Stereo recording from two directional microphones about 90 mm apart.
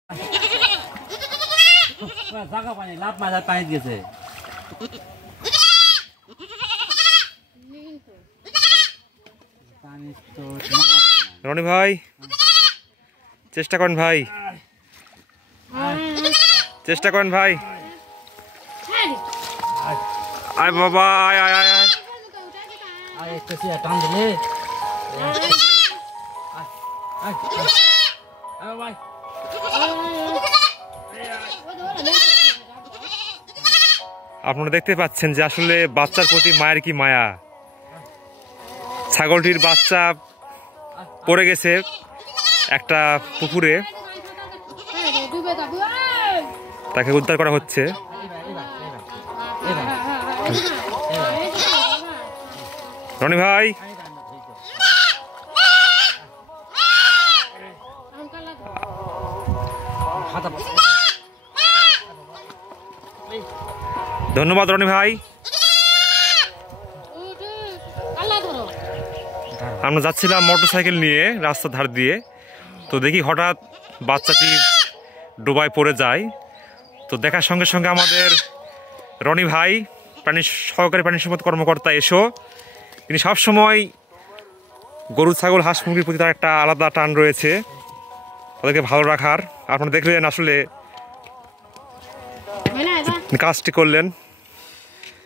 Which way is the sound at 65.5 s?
10° right (ahead or behind).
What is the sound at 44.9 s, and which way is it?
Goat, 35° right (ahead or behind).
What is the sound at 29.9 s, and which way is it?
Goat, 5° left (ahead or behind).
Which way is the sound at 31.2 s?
30° right (ahead or behind).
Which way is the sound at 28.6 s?
15° right (ahead or behind).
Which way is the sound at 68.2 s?
40° right (ahead or behind).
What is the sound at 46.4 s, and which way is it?
Music, 15° left (ahead or behind).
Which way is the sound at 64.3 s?
20° right (ahead or behind).